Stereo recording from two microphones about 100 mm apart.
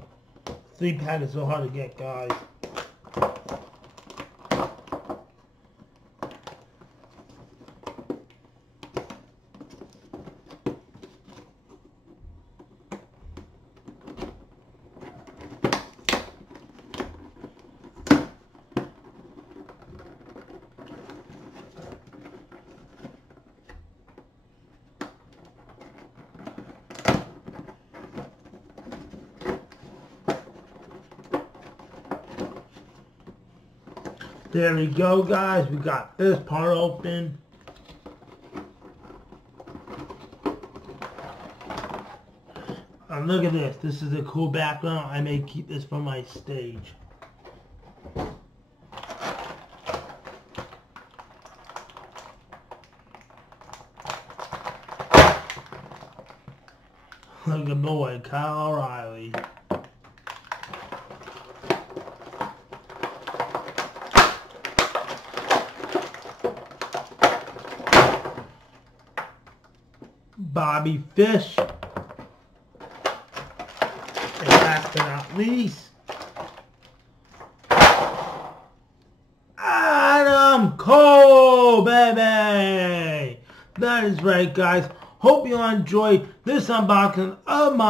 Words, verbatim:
D-pad is so hard to get, guys. There we go, guys. We got this part open. And look at this. This is a cool background. I may keep this for my stage. Look at boy, Kyle O'Reilly. Bobby Fish, and last but not least, Adam Cole, baby! That is right, guys. Hope you enjoyed this unboxing of my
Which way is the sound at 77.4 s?
25° right (ahead or behind).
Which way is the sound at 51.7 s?
10° right (ahead or behind).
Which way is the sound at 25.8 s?
5° left (ahead or behind).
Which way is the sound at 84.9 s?
Centre (ahead or behind).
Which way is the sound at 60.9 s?
Centre (ahead or behind).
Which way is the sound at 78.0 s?
Centre (ahead or behind).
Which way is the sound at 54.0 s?
5° right (ahead or behind).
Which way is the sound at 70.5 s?
Centre (ahead or behind).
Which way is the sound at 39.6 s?
10° right (ahead or behind).